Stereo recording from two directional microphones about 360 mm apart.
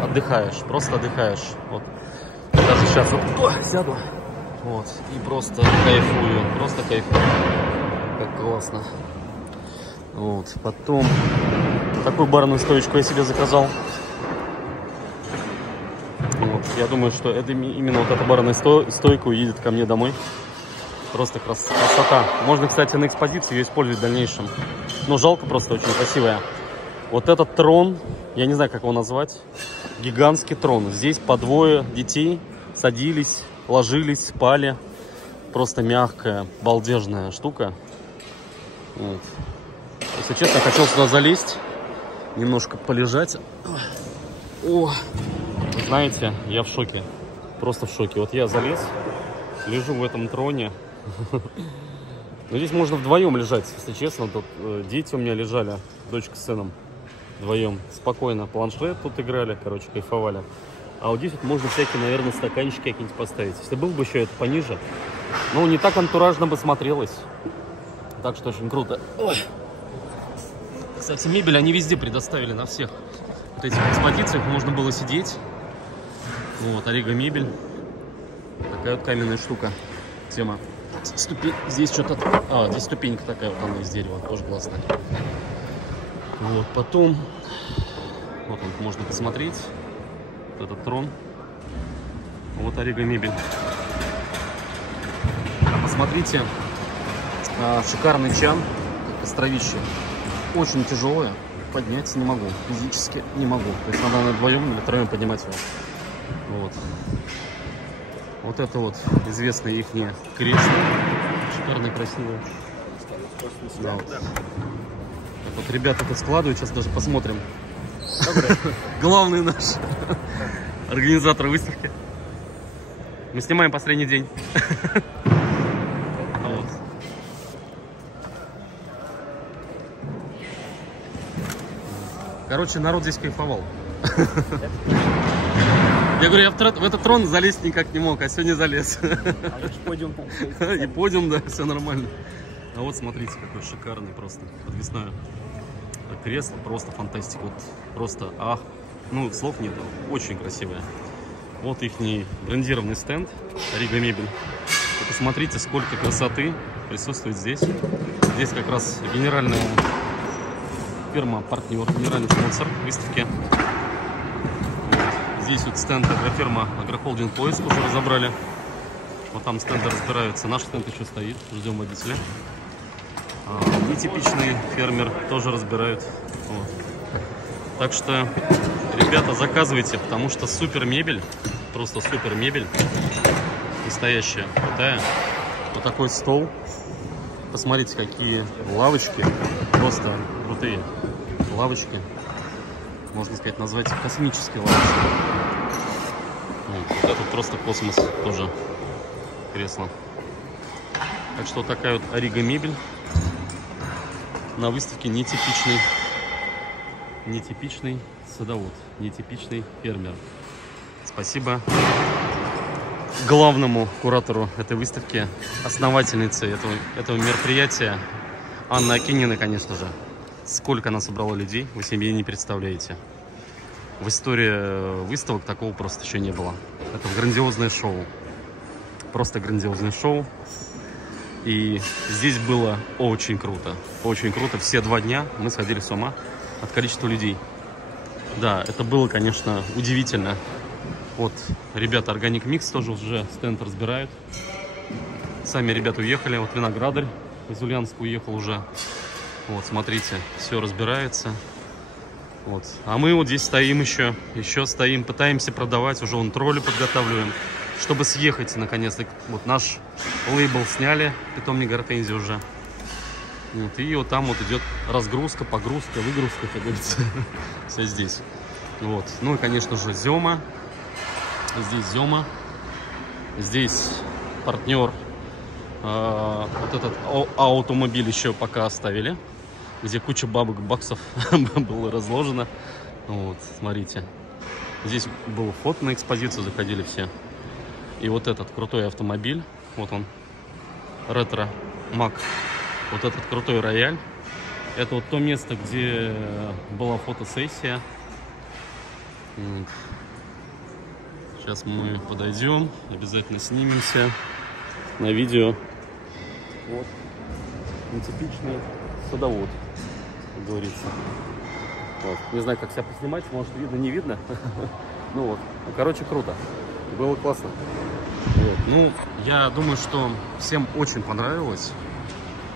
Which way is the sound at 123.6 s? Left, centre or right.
Centre.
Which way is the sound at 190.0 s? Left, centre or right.
Centre.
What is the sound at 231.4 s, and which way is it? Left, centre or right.
Speech, centre.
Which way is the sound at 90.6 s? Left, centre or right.
Centre.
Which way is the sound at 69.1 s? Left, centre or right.
Centre.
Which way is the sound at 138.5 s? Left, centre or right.
Centre.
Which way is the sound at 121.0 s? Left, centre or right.
Centre.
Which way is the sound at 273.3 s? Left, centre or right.
Centre.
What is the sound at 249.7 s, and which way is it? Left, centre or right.
Speech, centre.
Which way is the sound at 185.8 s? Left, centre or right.
Centre.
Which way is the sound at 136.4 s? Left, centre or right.
Centre.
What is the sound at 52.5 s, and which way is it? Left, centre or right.
Speech, centre.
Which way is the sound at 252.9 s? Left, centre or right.
Centre.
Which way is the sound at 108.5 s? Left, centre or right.
Centre.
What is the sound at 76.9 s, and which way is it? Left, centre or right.
Speech, centre.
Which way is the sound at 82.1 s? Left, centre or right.
Centre.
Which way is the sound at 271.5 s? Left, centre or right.
Centre.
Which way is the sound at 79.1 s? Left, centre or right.
Right.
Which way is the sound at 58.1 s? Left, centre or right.
Centre.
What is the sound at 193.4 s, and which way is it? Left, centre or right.
Speech, centre.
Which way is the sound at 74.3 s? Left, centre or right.
Centre.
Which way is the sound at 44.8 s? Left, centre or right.
Centre.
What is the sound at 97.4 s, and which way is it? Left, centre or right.
Speech, centre.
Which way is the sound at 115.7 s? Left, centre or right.
Centre.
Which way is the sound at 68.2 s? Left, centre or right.
Centre.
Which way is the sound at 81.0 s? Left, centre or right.
Centre.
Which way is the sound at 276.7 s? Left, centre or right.
Centre.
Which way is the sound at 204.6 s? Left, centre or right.
Centre.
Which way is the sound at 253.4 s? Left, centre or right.
Centre.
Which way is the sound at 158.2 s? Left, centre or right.
Centre.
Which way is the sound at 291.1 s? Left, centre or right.
Centre.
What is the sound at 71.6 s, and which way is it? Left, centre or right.
Speech, centre.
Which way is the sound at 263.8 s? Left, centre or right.
Centre.